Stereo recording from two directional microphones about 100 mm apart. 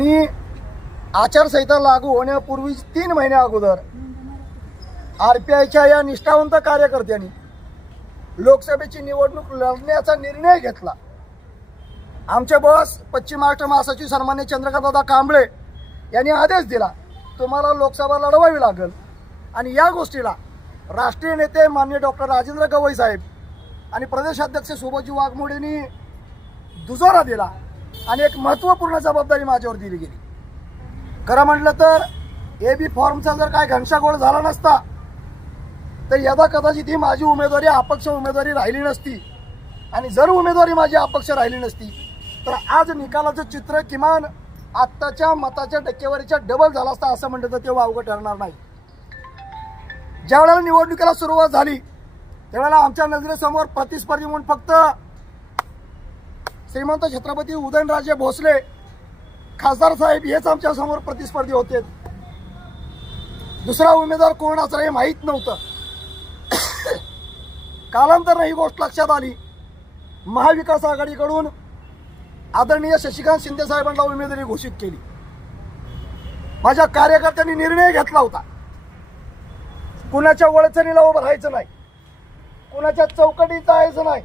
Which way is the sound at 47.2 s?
20° right (ahead or behind).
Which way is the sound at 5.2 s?
20° right (ahead or behind).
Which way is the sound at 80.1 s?
Centre (ahead or behind).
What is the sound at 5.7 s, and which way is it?
Speech, 10° right (ahead or behind).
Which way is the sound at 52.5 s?
15° right (ahead or behind).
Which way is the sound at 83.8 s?
35° left (ahead or behind).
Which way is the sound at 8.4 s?
Centre (ahead or behind).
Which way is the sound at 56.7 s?
5° left (ahead or behind).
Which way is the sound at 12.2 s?
15° left (ahead or behind).